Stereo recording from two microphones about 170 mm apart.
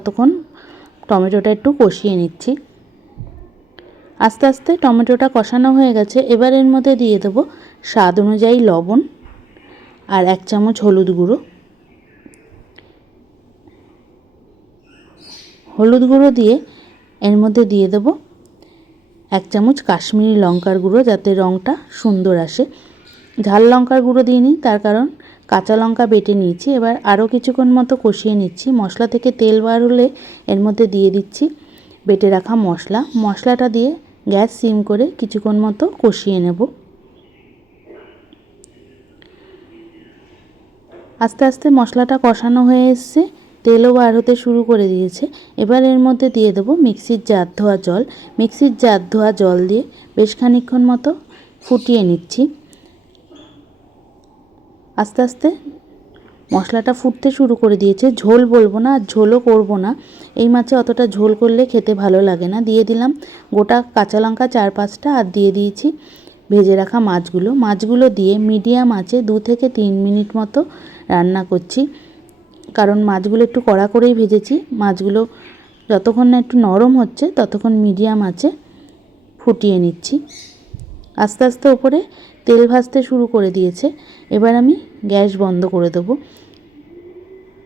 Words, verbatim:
তখন টমেটোটা একটু কষিয়ে নিচ্ছি। আস্তে আস্তে টমেটোটা কষানো হয়ে গেছে। এবার এর মধ্যে দিয়ে দেব স্বাদ অনুযায়ী লবণ আর এক চামচ হলুদ গুঁড়ো। হলুদ গুঁড়ো দিয়ে এর মধ্যে দিয়ে দেব এক চামচ কাশ্মীরি লঙ্কার গুঁড়ো, যাতে রঙটা সুন্দর আসে। ঝাল লঙ্কার গুঁড়ো দিইনি, তার কারণ কাঁচা লঙ্কা বেটে নিয়েছি। এবার আরও কিছুক্ষণ মতো কষিয়ে নিচ্ছি। মশলা থেকে তেল বার হলে এর মধ্যে দিয়ে দিচ্ছি বেটে রাখা মশলা। মশলাটা দিয়ে গ্যাস সিম করে কিছুক্ষণ মতো কষিয়ে নেব। আস্তে আস্তে মশলাটা কষানো হয়ে এসছে, তেলও বার হতে শুরু করে দিয়েছে। এবার এর মধ্যে দিয়ে দেব মিক্সির জার ধোয়া জল। মিক্সির জার ধোয়া জল দিয়ে বেশ খানিকক্ষণ মতো ফুটিয়ে নিচ্ছি। আস্তে আস্তে মশলাটা ফুটতে শুরু করে দিয়েছে। ঝোল বলবো না, আর ঝোলও করবো না। এই মাছে অতটা ঝোল করলে খেতে ভালো লাগে না। দিয়ে দিলাম গোটা কাঁচা লঙ্কা চার পাঁচটা, আর দিয়ে দিয়েছি ভেজে রাখা মাছগুলো। মাছগুলো দিয়ে মিডিয়াম আঁচে দু থেকে তিন মিনিট মতো রান্না করছি, কারণ মাছগুলো একটু কড়া করেই ভেজেছি। মাছগুলো যতক্ষণ না একটু নরম হচ্ছে ততক্ষণ মিডিয়াম আঁচে ফুটিয়ে নিচ্ছি। আস্তে আস্তে ওপরে তেল ভাসতে শুরু করে দিয়েছে। এবার আমি গ্যাস বন্ধ করে দেবো।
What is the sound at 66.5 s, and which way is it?
A woman's voice, 15° right (ahead or behind).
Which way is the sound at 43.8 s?
15° right (ahead or behind).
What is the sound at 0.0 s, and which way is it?
Speech, 15° right (ahead or behind).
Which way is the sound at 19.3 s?
20° right (ahead or behind).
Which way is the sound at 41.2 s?
15° right (ahead or behind).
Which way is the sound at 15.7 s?
20° right (ahead or behind).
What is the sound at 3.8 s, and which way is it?
A woman's voice, 20° right (ahead or behind).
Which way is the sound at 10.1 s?
25° right (ahead or behind).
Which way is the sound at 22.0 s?
15° right (ahead or behind).